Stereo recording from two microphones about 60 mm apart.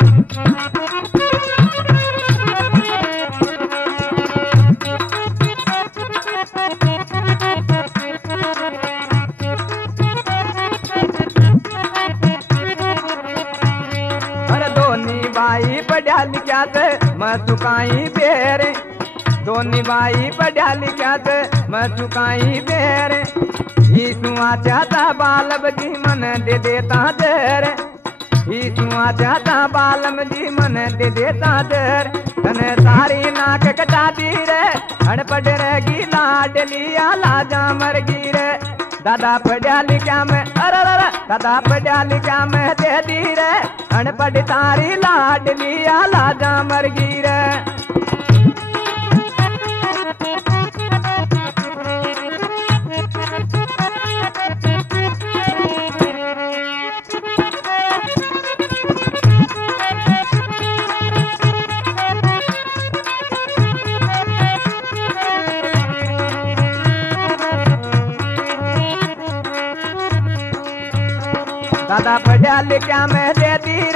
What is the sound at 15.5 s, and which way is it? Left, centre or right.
Music, left.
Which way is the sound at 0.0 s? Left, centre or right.
Left.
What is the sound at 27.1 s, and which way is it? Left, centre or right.
Music, left.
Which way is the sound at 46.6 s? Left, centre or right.
Left.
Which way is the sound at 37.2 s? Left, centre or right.
Left.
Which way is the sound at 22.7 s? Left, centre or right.
Left.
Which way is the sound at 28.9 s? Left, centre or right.
Left.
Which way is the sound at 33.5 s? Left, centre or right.
Left.